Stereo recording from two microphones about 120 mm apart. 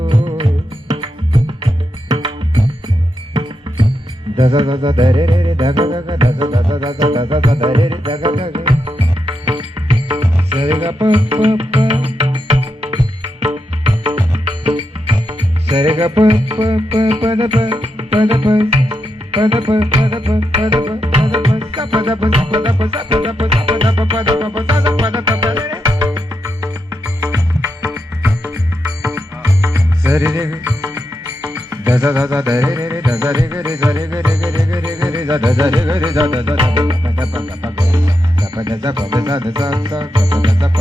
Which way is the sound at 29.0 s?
25° right (ahead or behind).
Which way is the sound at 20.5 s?
50° right (ahead or behind).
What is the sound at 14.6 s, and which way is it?
Music, 45° right (ahead or behind).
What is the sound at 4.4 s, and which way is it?
Music, 45° right (ahead or behind).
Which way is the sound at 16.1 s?
55° right (ahead or behind).